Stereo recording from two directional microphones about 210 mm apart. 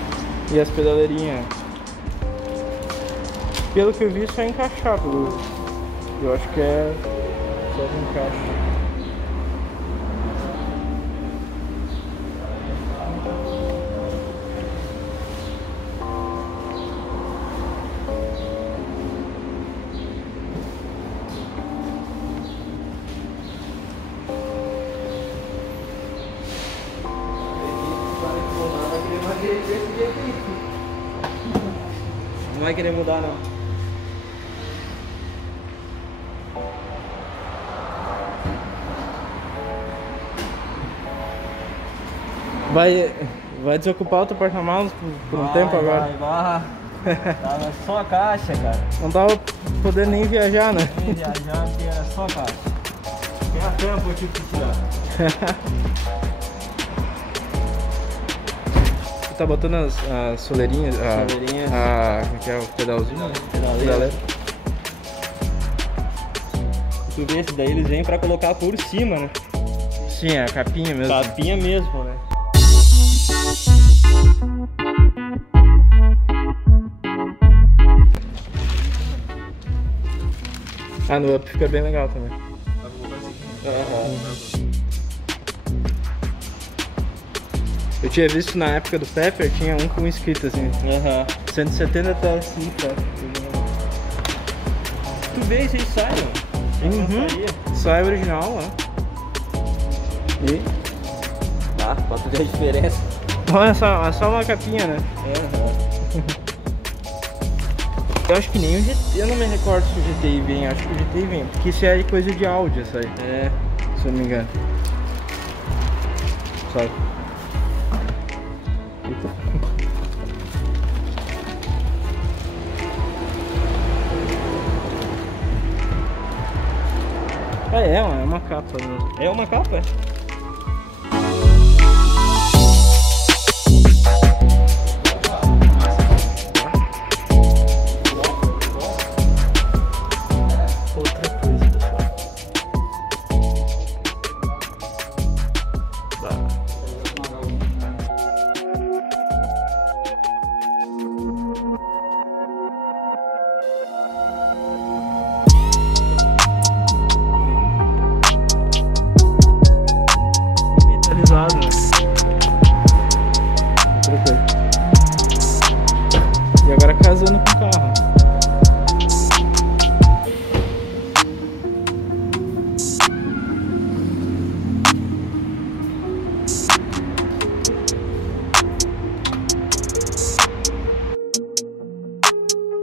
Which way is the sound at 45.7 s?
15° right (ahead or behind).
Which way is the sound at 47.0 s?
10° right (ahead or behind).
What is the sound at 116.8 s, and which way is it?
Speech, centre (ahead or behind).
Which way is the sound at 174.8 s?
Centre (ahead or behind).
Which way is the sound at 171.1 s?
Centre (ahead or behind).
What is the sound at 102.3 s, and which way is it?
Speech, centre (ahead or behind).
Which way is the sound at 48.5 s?
Centre (ahead or behind).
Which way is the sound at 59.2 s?
Centre (ahead or behind).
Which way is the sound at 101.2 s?
Centre (ahead or behind).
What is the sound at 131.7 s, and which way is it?
Music, centre (ahead or behind).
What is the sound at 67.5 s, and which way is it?
Music, 45° left (ahead or behind).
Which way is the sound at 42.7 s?
20° right (ahead or behind).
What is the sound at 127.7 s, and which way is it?
Speech, 10° right (ahead or behind).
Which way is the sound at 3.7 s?
5° right (ahead or behind).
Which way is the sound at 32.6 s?
45° right (ahead or behind).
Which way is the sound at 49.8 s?
15° right (ahead or behind).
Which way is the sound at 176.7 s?
Centre (ahead or behind).